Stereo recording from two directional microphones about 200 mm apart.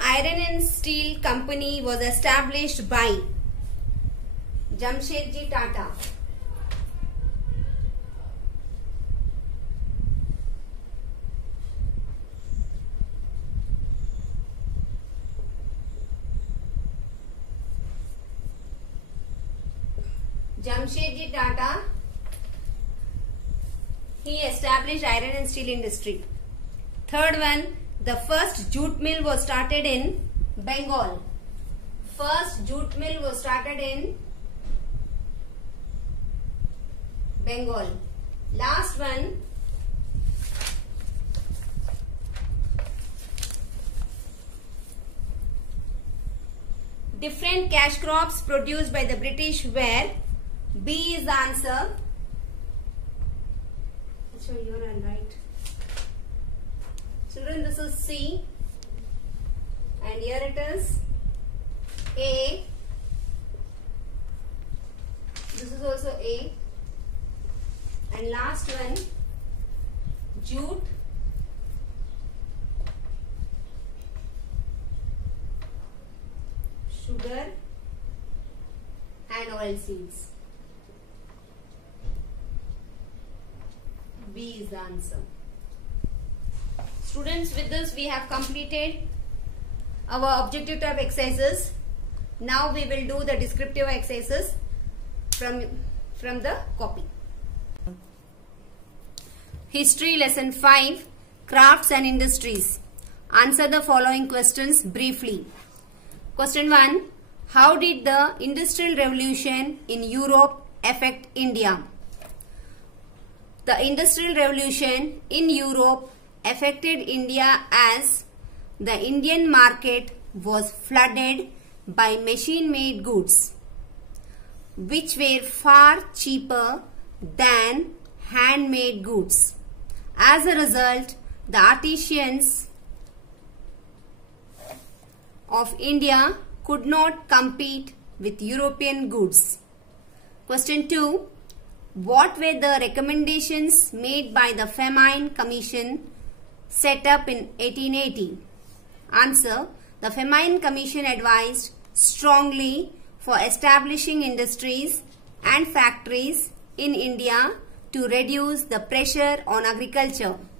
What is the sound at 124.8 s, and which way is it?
A woman's voice, 45° right (ahead or behind).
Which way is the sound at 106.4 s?
45° right (ahead or behind).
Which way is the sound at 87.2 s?
Centre (ahead or behind).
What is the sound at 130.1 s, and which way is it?
A woman's voice, 45° right (ahead or behind).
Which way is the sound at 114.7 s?
45° right (ahead or behind).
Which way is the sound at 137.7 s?
45° right (ahead or behind).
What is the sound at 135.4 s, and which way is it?
A woman's voice, 45° right (ahead or behind).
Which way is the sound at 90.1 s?
5° left (ahead or behind).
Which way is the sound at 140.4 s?
45° right (ahead or behind).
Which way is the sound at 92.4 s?
5° left (ahead or behind).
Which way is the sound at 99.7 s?
45° right (ahead or behind).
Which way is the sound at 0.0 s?
Centre (ahead or behind).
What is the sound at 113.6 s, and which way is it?
A woman's voice, 45° right (ahead or behind).